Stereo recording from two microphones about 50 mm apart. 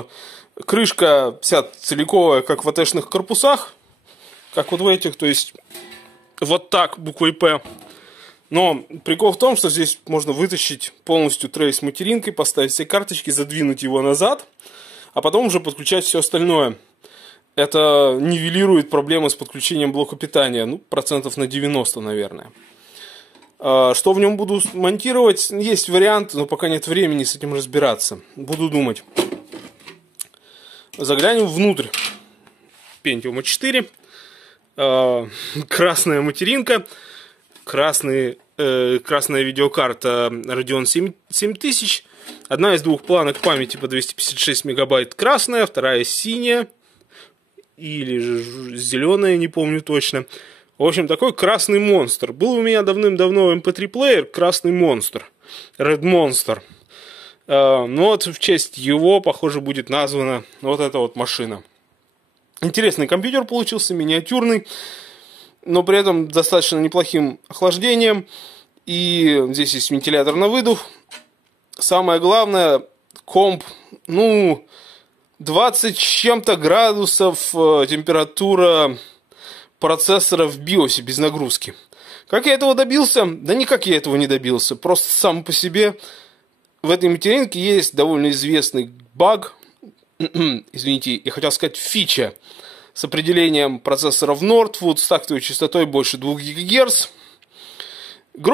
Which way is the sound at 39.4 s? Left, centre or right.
Centre.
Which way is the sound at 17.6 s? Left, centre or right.
Left.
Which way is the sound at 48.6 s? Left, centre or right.
Left.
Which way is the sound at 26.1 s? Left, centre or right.
Left.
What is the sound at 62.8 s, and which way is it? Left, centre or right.
Speech, centre.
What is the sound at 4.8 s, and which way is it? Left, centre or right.
Speech, left.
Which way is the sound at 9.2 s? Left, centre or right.
Left.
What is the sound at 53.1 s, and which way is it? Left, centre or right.
Speech, right.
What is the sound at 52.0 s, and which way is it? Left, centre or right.
Speech, right.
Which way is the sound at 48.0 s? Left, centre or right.
Left.